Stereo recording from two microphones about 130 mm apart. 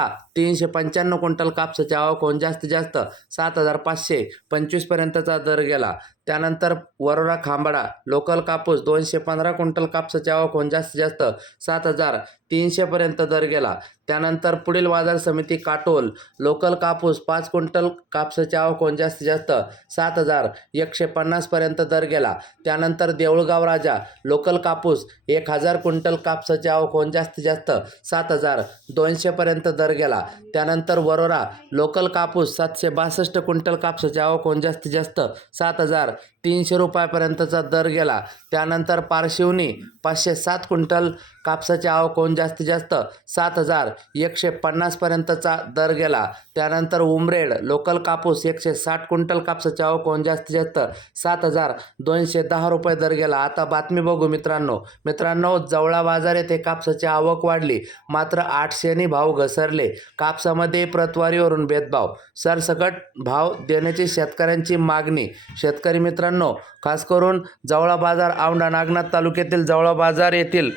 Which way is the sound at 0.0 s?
35° right (ahead or behind).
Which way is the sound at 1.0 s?
25° right (ahead or behind).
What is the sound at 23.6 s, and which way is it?
Speech, 35° right (ahead or behind).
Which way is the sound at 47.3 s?
35° right (ahead or behind).